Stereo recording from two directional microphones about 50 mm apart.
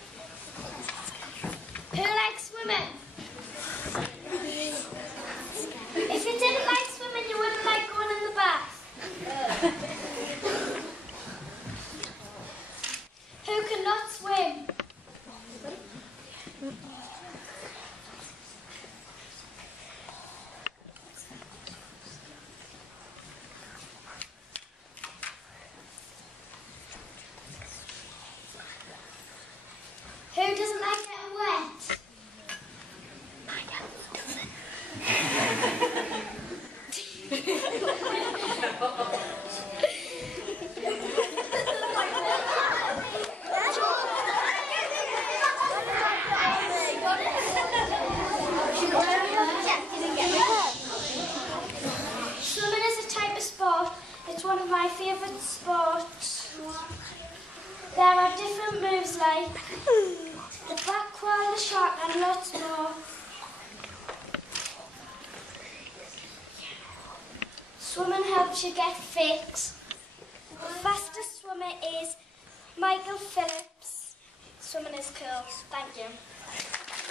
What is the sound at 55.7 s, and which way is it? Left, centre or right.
Female singing, centre.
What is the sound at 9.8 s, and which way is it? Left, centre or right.
Chuckle, centre.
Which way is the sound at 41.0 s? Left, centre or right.
Left.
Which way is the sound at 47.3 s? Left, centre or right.
Right.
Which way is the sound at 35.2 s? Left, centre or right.
Left.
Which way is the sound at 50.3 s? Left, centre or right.
Right.